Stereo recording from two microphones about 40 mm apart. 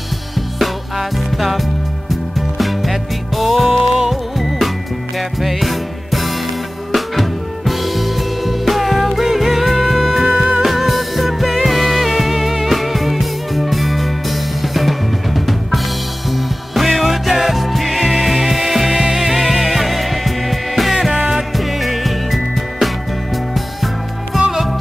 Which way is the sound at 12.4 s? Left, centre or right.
Centre.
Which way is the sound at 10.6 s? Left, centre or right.
Centre.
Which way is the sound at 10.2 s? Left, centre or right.
Right.